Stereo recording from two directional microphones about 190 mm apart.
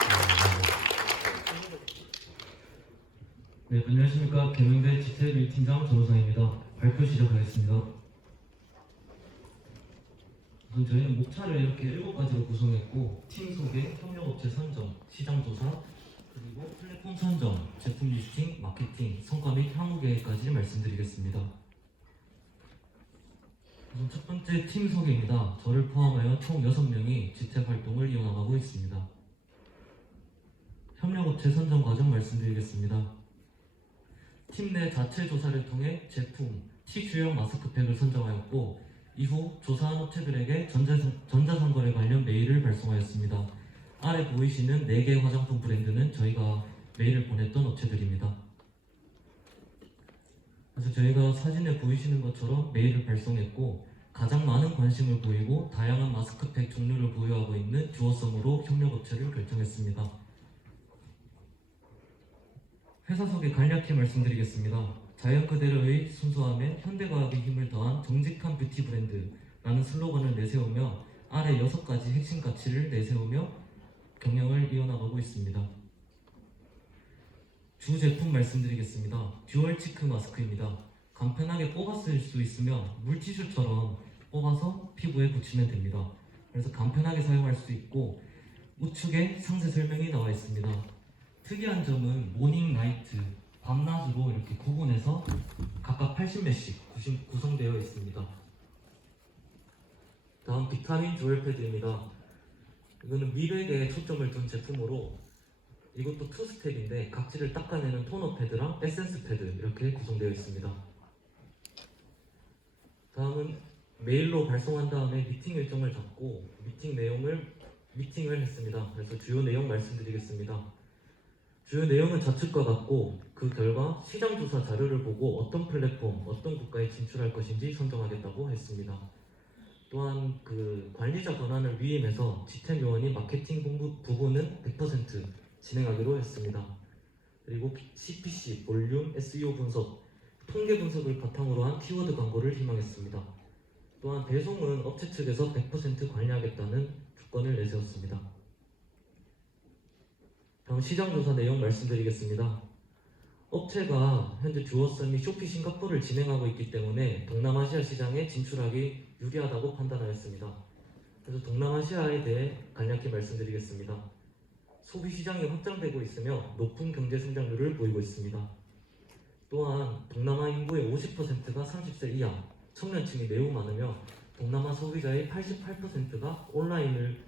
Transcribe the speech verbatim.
네, 안녕하십니까. 계명대 지태 일 팀장 전우상입니다. 발표 시작하겠습니다. 우선 저희는 목차를 이렇게 일곱 가지로 구성했고, 팀 소개, 협력업체 선정, 시장 조사, 그리고 플랫폼 선정, 제품 리스팅, 마케팅, 성과 및 향후 계획까지 말씀드리겠습니다. 우선 첫 번째 팀 소개입니다. 저를 포함하여 총 여섯 명이 지택 활동을 이어나가고 있습니다. 협력업체 선정 과정 말씀드리겠습니다. 팀 내 자체 조사를 통해 제품, 티슈형 마스크팩을 선정하였고, 이후 조사한 업체들에게 전자상거래 관련 메일을 발송하였습니다. 아래 보이시는 네 개의 화장품 브랜드는 저희가 메일을 보냈던 업체들입니다. 그래서 저희가 사진에 보이시는 것처럼 메일을 발송했고, 가장 많은 관심을 보이고 다양한 마스크팩 종류를 보유하고 있는 듀어썸으로 협력업체를 결정했습니다. 회사 소개 간략히 말씀드리겠습니다. 자연 그대로의 순수함에 현대과학의 힘을 더한 정직한 뷰티 브랜드라는 슬로건을 내세우며 아래 여섯 가지 핵심 가치를 내세우며 경영을 이어나가고 있습니다. 주 제품 말씀드리겠습니다. 듀얼 치크 마스크입니다. 간편하게 뽑아 쓸 수 있으며 물티슈처럼 뽑아서 피부에 붙이면 됩니다. 그래서 간편하게 사용할 수 있고, 우측에 상세 설명이 나와 있습니다. 특이한 점은 모닝, 나이트, 밤낮으로 이렇게 구분해서 각각 팔십 밀리씩 구성되어 있습니다. 다음 비타민 듀얼 패드입니다. 이거는 미백에 초점을 둔 제품으로, 이것도 투 스텝인데 각질을 닦아내는 토너 패드랑 에센스 패드 이렇게 구성되어 있습니다. 다음은 메일로 발송한 다음에 미팅 일정을 잡고 미팅 내용을 미팅을 했습니다. 그래서 주요 내용 말씀드리겠습니다. 주요 내용은 좌측과 같고, 그 결과 시장 조사 자료를 보고 어떤 플랫폼, 어떤 국가에 진출할 것인지 선정하겠다고 했습니다. 또한 그 관리자 권한을 위임해서 지템 요원이 마케팅 부분은 백 퍼센트 진행하기로 했습니다. 그리고 씨피씨, 볼륨, 에스이오 분석, 통계 분석을 바탕으로 한 키워드 광고를 희망했습니다. 또한 배송은 업체 측에서 백 퍼센트 관리하겠다는 조건을 내세웠습니다. 다음 시장조사 내용 말씀드리겠습니다. 업체가 현재 듀어썸이 쇼피 싱가포르를 진행하고 있기 때문에 동남아시아 시장에 진출하기 유리하다고 판단하였습니다. 그래서 동남아시아에 대해 간략히 말씀드리겠습니다. 소비시장이 확장되고 있으며 높은 경제 성장률을 보이고 있습니다. 또한 동남아 인구의 오십 퍼센트가 삼십 세 이하, 청년층이 매우 많으며 동남아 소비자의 팔십팔 퍼센트가 온라인을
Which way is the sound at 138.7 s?
15° right (ahead or behind).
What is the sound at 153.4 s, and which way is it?
Speech, 10° right (ahead or behind).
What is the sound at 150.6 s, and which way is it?
A man's voice, 10° right (ahead or behind).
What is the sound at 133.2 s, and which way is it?
Speech, 10° right (ahead or behind).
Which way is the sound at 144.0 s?
10° right (ahead or behind).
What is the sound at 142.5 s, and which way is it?
A man's voice, 30° right (ahead or behind).